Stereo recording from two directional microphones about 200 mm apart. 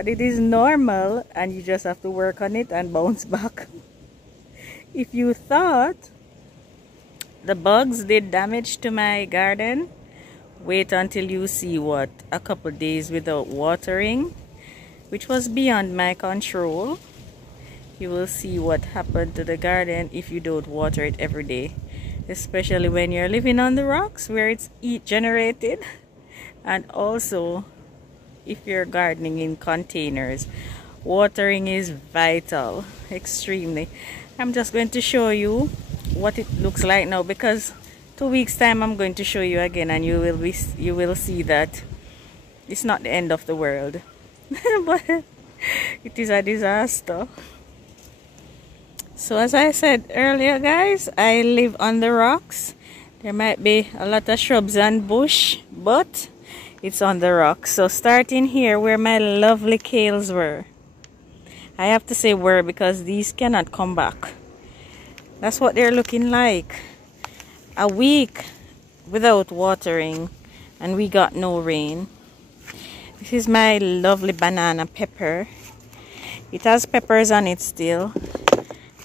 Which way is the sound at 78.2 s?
5° right (ahead or behind).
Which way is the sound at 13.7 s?
5° left (ahead or behind).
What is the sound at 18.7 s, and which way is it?
Speech, 10° left (ahead or behind).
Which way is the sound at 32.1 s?
15° left (ahead or behind).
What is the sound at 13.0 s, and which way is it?
Speech, 10° left (ahead or behind).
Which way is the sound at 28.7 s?
10° left (ahead or behind).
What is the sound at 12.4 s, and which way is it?
Speech, 20° left (ahead or behind).